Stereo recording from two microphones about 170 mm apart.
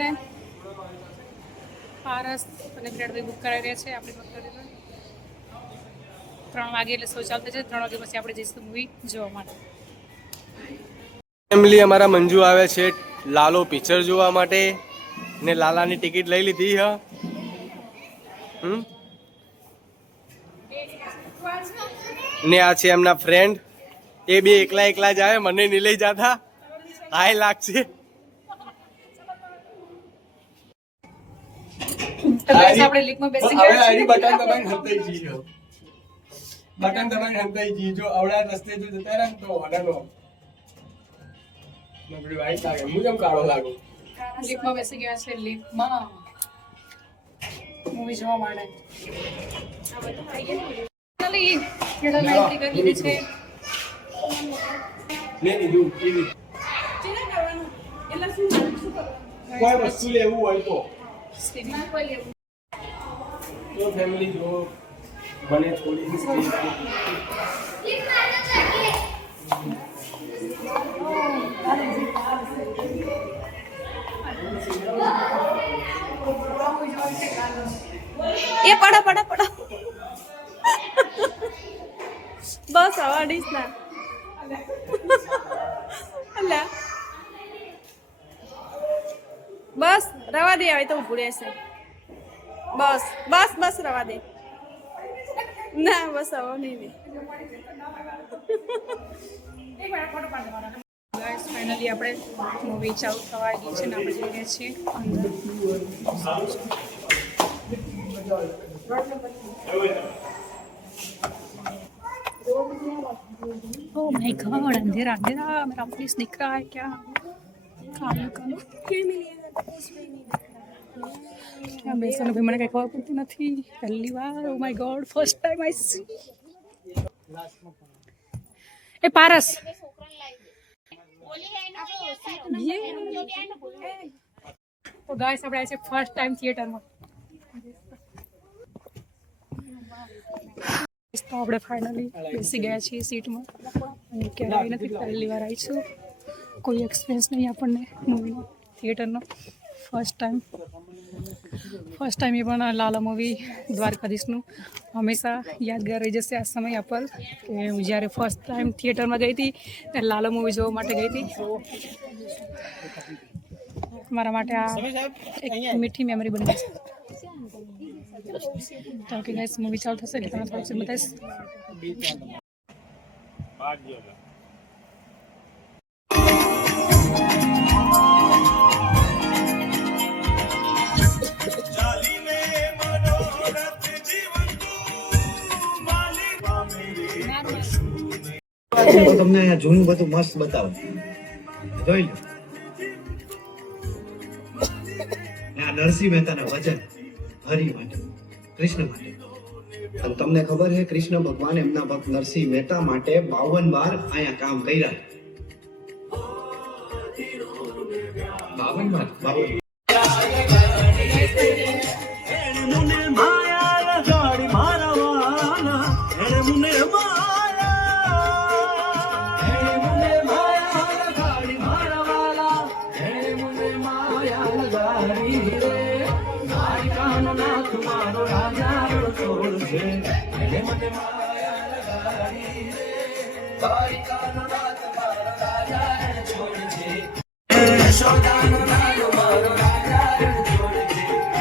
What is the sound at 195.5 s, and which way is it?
Speech, 75° right (ahead or behind).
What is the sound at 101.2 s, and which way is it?
A woman's voice, centre (ahead or behind).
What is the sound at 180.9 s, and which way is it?
Music, 15° left (ahead or behind).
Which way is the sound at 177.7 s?
40° left (ahead or behind).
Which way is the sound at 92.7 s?
Centre (ahead or behind).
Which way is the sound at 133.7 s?
5° right (ahead or behind).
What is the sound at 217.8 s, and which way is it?
Music, 20° right (ahead or behind).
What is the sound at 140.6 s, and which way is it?
Speech, centre (ahead or behind).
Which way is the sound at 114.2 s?
5° left (ahead or behind).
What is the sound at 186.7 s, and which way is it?
Music, 45° left (ahead or behind).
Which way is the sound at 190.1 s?
75° right (ahead or behind).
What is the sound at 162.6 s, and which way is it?
Speech, centre (ahead or behind).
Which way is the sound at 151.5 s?
5° left (ahead or behind).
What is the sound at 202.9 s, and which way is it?
A man's voice, 70° right (ahead or behind).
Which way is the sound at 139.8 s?
15° left (ahead or behind).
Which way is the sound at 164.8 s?
45° right (ahead or behind).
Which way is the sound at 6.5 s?
Centre (ahead or behind).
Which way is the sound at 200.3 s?
65° right (ahead or behind).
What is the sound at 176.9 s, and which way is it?
Music, 15° left (ahead or behind).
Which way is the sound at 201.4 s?
75° right (ahead or behind).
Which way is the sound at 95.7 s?
Centre (ahead or behind).